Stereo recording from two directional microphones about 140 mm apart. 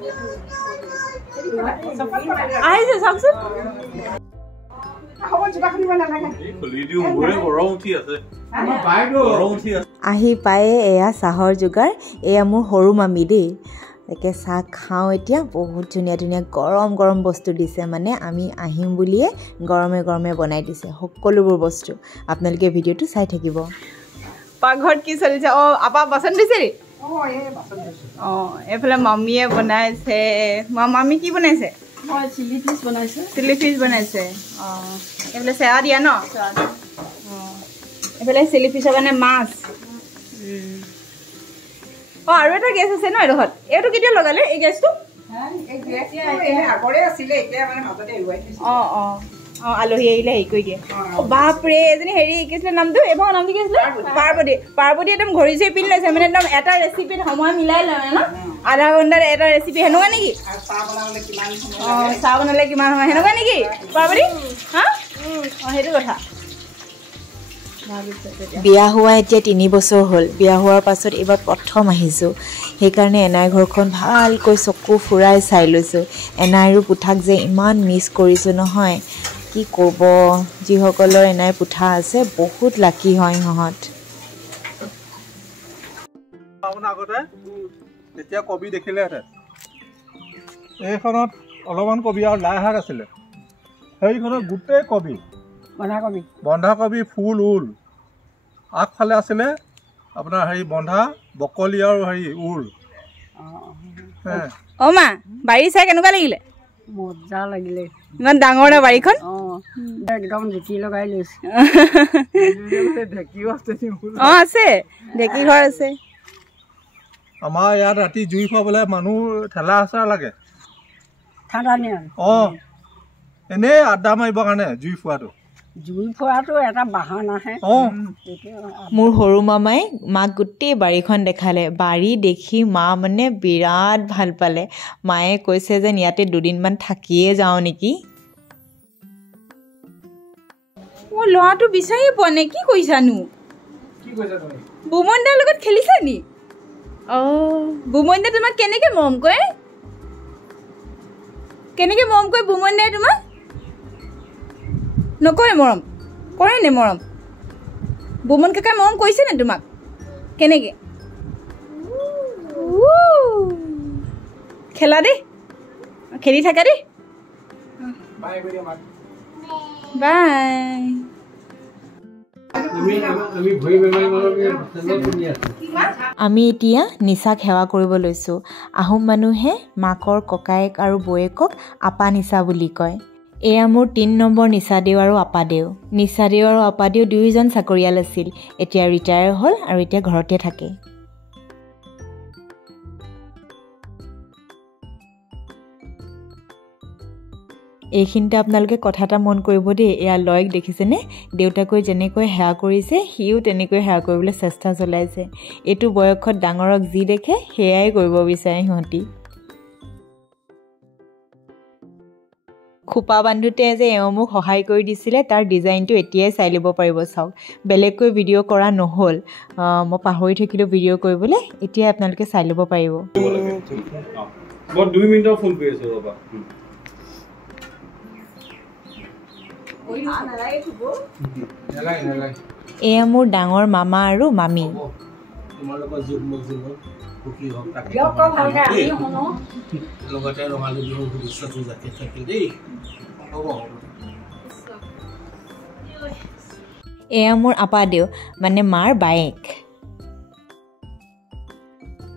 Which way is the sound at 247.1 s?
35° left (ahead or behind).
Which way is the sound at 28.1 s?
20° right (ahead or behind).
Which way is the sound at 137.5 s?
25° left (ahead or behind).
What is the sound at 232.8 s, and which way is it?
A woman's voice, 30° left (ahead or behind).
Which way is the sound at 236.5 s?
Centre (ahead or behind).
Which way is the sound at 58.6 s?
10° right (ahead or behind).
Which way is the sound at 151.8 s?
10° left (ahead or behind).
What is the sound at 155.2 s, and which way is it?
A woman's voice, 15° left (ahead or behind).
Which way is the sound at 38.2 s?
15° right (ahead or behind).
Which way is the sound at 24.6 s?
5° right (ahead or behind).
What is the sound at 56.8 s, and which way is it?
A woman's voice, 30° right (ahead or behind).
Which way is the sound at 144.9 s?
Centre (ahead or behind).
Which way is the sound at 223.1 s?
5° left (ahead or behind).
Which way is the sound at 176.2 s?
30° left (ahead or behind).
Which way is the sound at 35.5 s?
5° right (ahead or behind).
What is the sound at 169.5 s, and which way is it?
Speech, centre (ahead or behind).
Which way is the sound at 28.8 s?
5° right (ahead or behind).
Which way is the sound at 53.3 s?
40° right (ahead or behind).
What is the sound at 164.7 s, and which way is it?
A woman's voice, 15° left (ahead or behind).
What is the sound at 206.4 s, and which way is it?
Speech, 30° left (ahead or behind).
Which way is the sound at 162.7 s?
10° left (ahead or behind).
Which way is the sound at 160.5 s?
15° left (ahead or behind).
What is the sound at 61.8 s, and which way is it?
A woman's voice, 15° right (ahead or behind).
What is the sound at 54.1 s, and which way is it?
A woman's voice, 20° right (ahead or behind).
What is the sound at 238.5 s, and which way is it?
A woman's voice, 30° right (ahead or behind).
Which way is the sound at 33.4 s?
15° right (ahead or behind).